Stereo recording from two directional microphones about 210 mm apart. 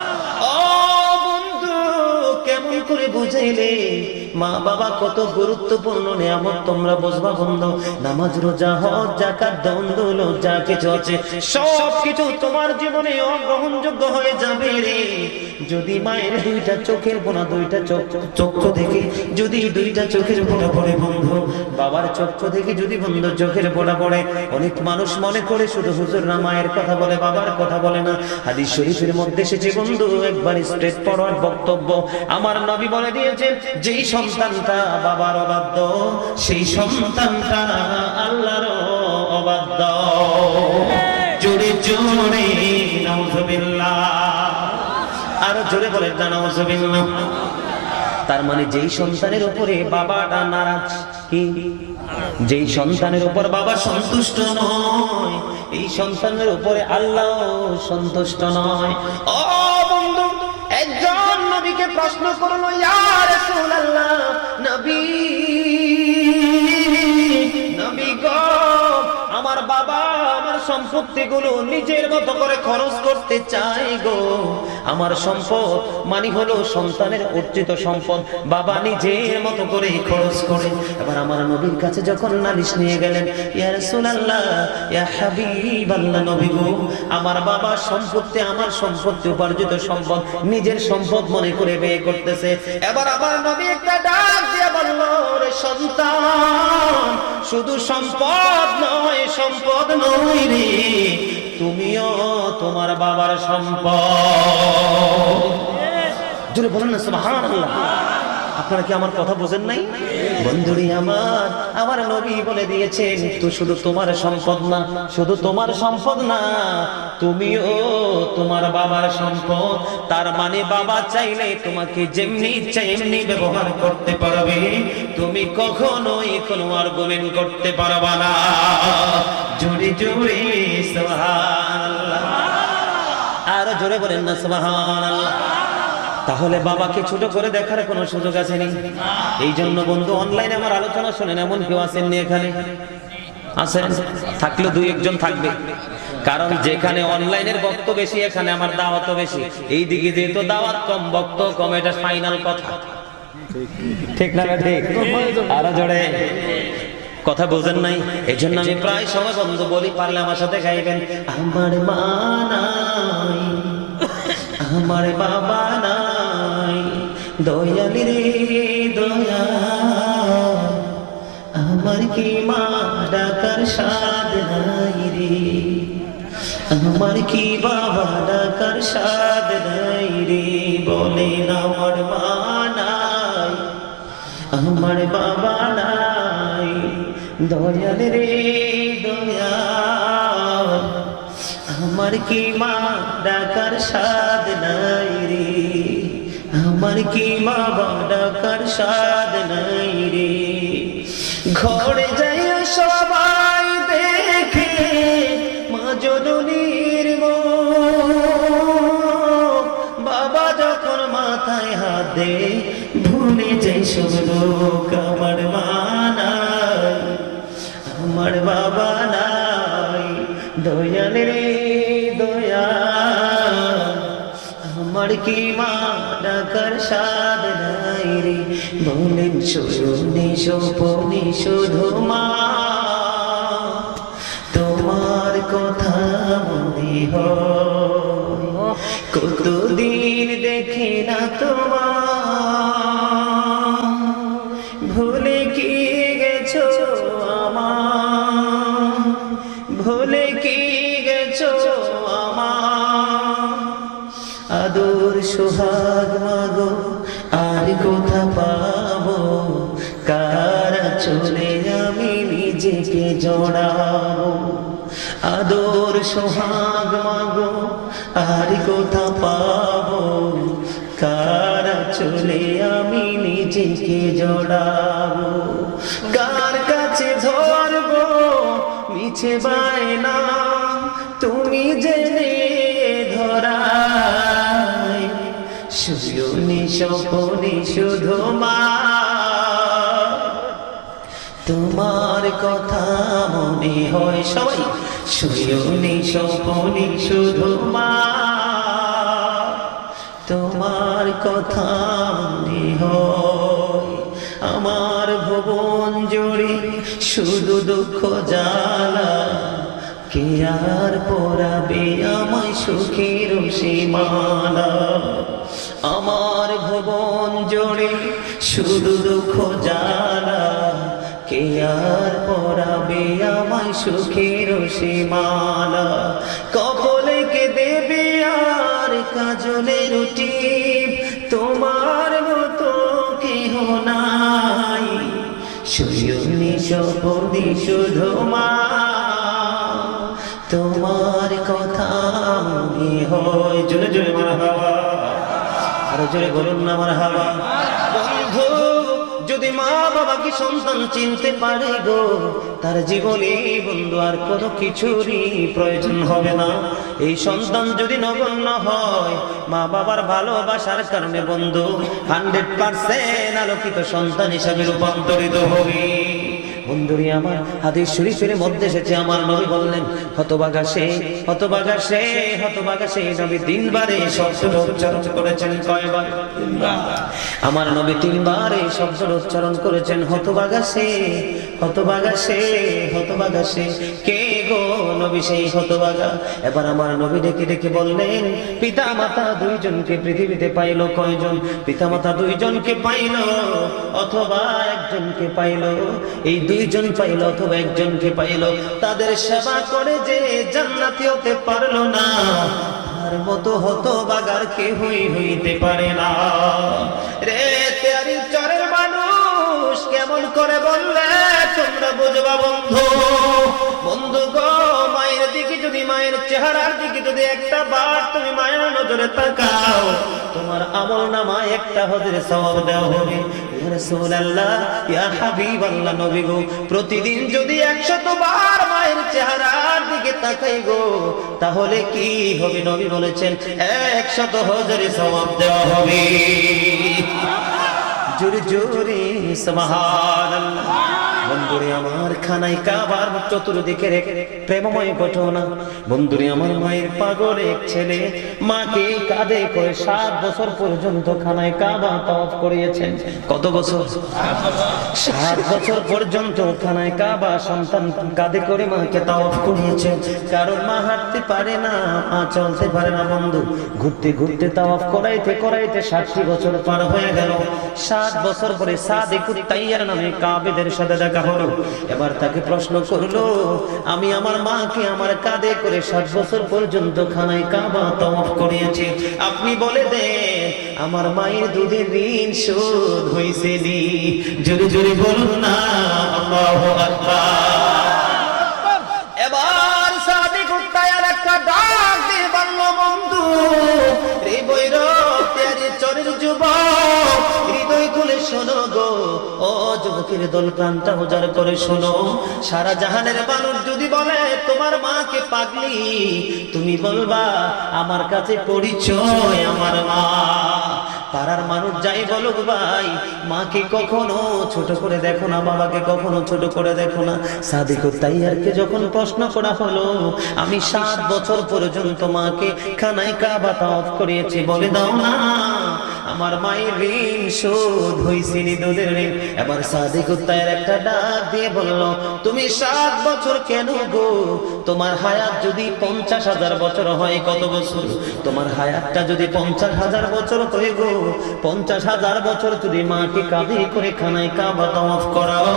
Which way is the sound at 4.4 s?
20° right (ahead or behind).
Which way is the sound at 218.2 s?
20° right (ahead or behind).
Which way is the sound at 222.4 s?
20° right (ahead or behind).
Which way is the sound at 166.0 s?
15° right (ahead or behind).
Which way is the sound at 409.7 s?
15° right (ahead or behind).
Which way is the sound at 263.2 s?
25° right (ahead or behind).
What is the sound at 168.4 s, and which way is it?
Chant, 15° right (ahead or behind).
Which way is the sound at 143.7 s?
25° right (ahead or behind).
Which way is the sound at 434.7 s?
15° right (ahead or behind).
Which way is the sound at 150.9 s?
35° right (ahead or behind).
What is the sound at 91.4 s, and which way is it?
Music, 15° right (ahead or behind).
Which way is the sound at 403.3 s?
25° right (ahead or behind).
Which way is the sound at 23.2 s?
20° right (ahead or behind).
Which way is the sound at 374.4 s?
25° right (ahead or behind).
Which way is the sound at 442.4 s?
20° right (ahead or behind).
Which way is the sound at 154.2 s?
20° right (ahead or behind).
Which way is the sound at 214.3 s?
30° right (ahead or behind).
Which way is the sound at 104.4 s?
45° right (ahead or behind).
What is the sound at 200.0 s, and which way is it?
Mantra, 15° right (ahead or behind).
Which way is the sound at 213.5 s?
10° right (ahead or behind).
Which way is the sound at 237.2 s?
25° right (ahead or behind).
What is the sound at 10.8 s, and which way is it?
A man's voice, 15° right (ahead or behind).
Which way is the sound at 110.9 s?
20° right (ahead or behind).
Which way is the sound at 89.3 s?
30° right (ahead or behind).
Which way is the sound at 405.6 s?
15° right (ahead or behind).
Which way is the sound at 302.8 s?
25° right (ahead or behind).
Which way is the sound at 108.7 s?
25° right (ahead or behind).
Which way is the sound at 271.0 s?
20° right (ahead or behind).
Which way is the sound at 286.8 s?
30° right (ahead or behind).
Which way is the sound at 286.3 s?
10° right (ahead or behind).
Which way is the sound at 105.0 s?
40° right (ahead or behind).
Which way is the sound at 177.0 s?
20° right (ahead or behind).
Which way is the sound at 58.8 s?
10° right (ahead or behind).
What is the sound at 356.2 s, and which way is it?
A man's voice, 15° right (ahead or behind).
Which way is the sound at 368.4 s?
25° right (ahead or behind).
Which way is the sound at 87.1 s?
15° right (ahead or behind).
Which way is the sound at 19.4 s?
15° right (ahead or behind).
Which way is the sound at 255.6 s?
30° right (ahead or behind).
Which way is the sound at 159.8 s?
15° right (ahead or behind).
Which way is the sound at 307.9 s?
25° right (ahead or behind).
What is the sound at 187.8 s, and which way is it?
Mantra, 20° right (ahead or behind).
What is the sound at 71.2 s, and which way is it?
Music, 15° right (ahead or behind).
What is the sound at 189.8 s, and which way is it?
Music, 15° right (ahead or behind).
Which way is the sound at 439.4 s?
20° right (ahead or behind).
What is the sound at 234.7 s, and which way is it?
Mantra, 30° right (ahead or behind).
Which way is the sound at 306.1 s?
20° right (ahead or behind).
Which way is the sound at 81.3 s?
25° right (ahead or behind).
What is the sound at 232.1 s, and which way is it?
Music, 15° right (ahead or behind).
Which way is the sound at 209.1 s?
25° right (ahead or behind).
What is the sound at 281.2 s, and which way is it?
Music, 25° right (ahead or behind).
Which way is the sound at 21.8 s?
25° right (ahead or behind).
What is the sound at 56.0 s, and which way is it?
A man's voice, 20° right (ahead or behind).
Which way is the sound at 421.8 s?
25° right (ahead or behind).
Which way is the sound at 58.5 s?
30° right (ahead or behind).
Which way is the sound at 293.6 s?
15° right (ahead or behind).